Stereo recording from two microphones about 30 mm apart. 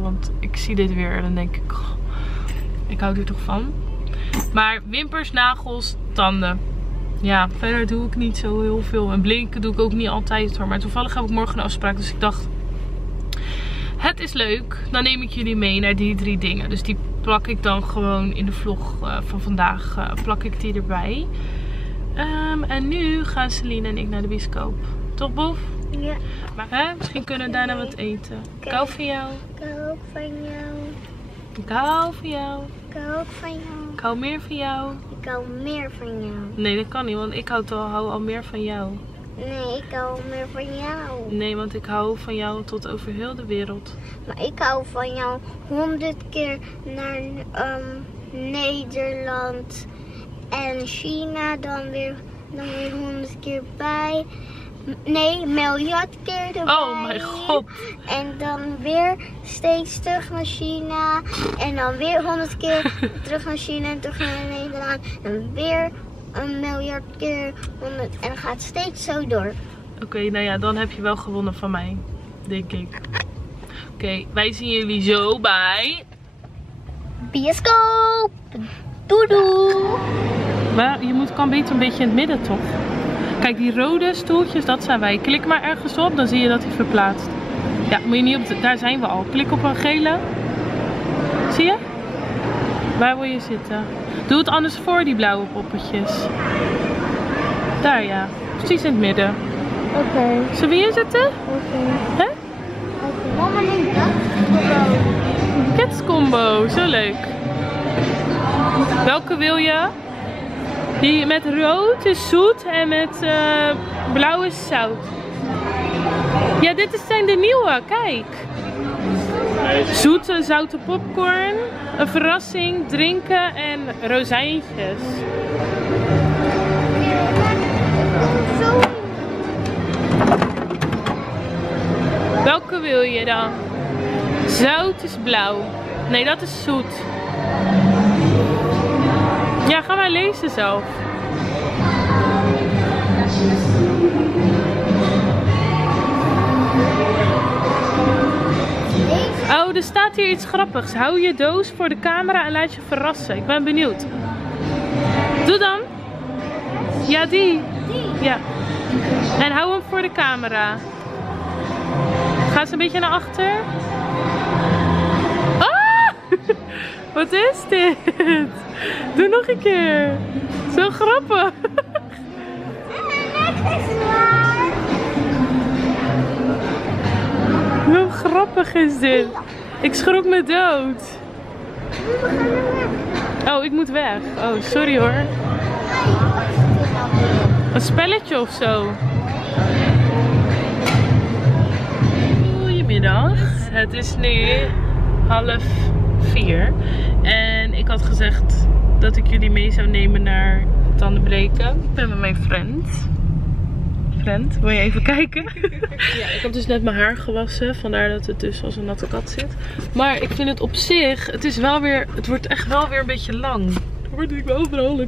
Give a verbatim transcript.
Want ik zie dit weer en dan denk ik, oh, ik hou er toch van. Maar wimpers, nagels, tanden. Ja, verder doe ik niet zo heel veel. En blinken doe ik ook niet altijd hoor. Maar toevallig heb ik morgen een afspraak. Dus ik dacht, het is leuk. Dan neem ik jullie mee naar die drie dingen. Dus die plak ik dan gewoon in de vlog uh, van vandaag. Uh, plak ik die erbij. Um, en nu gaan Celine en ik naar de bioscoop. Toch, Boef? Ja. Maar, hè? Misschien kunnen we daarna wat eten. Ik hou van jou. Ik hou van jou. Ik hou van jou. Ik hou van jou. Ik hou meer van jou. Ik hou meer van jou. Nee, dat kan niet, want ik hou, al, hou al meer van jou. Nee, ik hou meer van jou. Nee, want ik hou van jou tot over heel de wereld. Maar ik hou van jou honderd keer naar um, Nederland en China. Dan weer, dan weer honderd keer bij. Nee, miljard keer erbij. Oh mijn god. En dan weer steeds terug naar China. En dan weer honderd keer terug naar China en terug naar Nederland. En weer een miljard keer honderd. En dan gaat het steeds zo door. Oké, okay, nou ja, dan heb je wel gewonnen van mij. Denk ik. Oké, okay, wij zien jullie zo bij bioscoop. Doei doei. Maar je moet, kan beter een beetje in het midden toch? Kijk, die rode stoeltjes, dat zijn wij. Klik maar ergens op, dan zie je dat hij verplaatst. Ja, moet je niet op de, daar zijn we al. Klik op een gele. Zie je? Waar wil je zitten? Doe het anders voor die blauwe poppetjes. Daar ja, precies in het midden. Oké. Okay. Zullen we hier zitten? Oké. Okay. Hè? Okay. Mama neemt dat. Kids combo, zo leuk. Welke wil je? Die met rood is zoet en met uh, blauw is zout. Ja, dit zijn de nieuwe, kijk. Zoete, zoute popcorn, een verrassing, drinken en rozijntjes. Welke wil je dan? Zout is blauw. Nee, dat is zoet. Ja, ga maar lezen zelf. Oh, er staat hier iets grappigs. Hou je doos voor de camera en laat je verrassen. Ik ben benieuwd. Doe dan. Ja, die. Ja. En hou hem voor de camera. Ga eens een beetje naar achter. Ah! Wat is dit? Doe nog een keer. Zo grappig. Hoe grappig is dit? Ik schrok me dood. Oh, ik moet weg. Oh, sorry hoor. Een spelletje of zo. Goedemiddag. Het is nu half vier. En ik had gezegd dat ik jullie mee zou nemen naar tandenbleken. Ik ben met mijn friend. Friend, wil je even kijken? Ja, ik heb dus net mijn haar gewassen. Vandaar dat het dus als een natte kat zit. Maar ik vind het op zich, het is wel weer, het wordt echt wel weer een beetje lang. Dan word ik overal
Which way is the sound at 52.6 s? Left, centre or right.
Centre.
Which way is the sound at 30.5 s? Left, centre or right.
Centre.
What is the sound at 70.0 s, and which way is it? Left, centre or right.
Speech, centre.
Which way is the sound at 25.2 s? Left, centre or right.
Right.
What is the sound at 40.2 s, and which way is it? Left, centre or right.
Speech, centre.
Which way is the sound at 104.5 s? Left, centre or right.
Centre.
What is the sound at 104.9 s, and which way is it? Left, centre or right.
Music, centre.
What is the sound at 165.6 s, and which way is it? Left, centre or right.
Music, centre.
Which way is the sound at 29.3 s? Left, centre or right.
Left.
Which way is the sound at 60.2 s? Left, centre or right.
Centre.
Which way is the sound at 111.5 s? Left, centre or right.
Centre.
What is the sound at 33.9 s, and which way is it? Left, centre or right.
Speech, centre.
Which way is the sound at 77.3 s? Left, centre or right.
Left.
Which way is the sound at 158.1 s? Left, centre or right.
Centre.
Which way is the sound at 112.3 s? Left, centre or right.
Centre.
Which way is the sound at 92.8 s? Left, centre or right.
Centre.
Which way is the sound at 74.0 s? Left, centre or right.
Centre.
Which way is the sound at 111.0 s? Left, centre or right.
Centre.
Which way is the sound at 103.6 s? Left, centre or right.
Centre.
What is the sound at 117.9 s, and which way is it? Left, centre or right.
Speech, centre.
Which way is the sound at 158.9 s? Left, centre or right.
Centre.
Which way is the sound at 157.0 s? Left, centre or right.
Centre.